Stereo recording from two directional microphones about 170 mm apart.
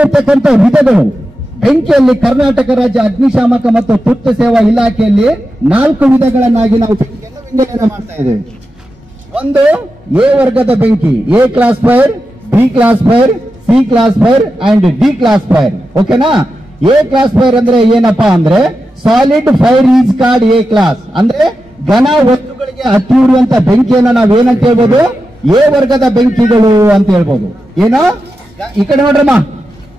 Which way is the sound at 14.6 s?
5° right (ahead or behind).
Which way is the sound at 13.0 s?
30° right (ahead or behind).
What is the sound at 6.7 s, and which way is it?
A man's voice, 20° right (ahead or behind).